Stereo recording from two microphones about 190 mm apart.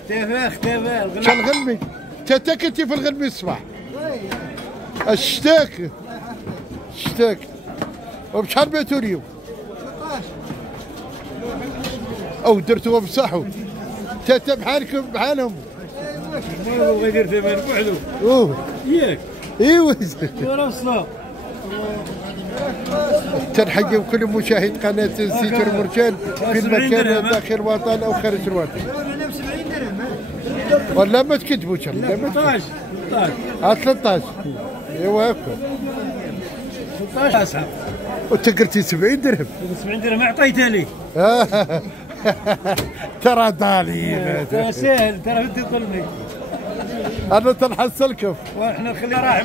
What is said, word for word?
اختفى اختفى كالغنمي تتكتي في الغنمي الصباح الشتاك الشتاك وبشحال بعتو اليوم؟ او درتوها بصحو تاتا بحالكم بحالهم ما هو غيدير ثمن بوحدو اوه ياك ايوا وراسنا تنحيي كل مشاهد قناة سيتر مرجان في المكان داخل الوطن او خارج الوطن ولا ما تكذبوش لا ما ثلاثطاش ثلاثطاش ايوا هكا ثلاثطاش اصحاب وانت قلتي سبعين درهم سبعين درهم عطيتها لي ترى ضالي ترى ساهل ترى بدي تطلبني انا تنحصلكم واحنا نخلي راح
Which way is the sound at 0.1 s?
60° left (ahead or behind).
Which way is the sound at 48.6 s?
60° left (ahead or behind).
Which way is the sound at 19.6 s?
25° left (ahead or behind).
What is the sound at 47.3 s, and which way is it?
Speech, 5° left (ahead or behind).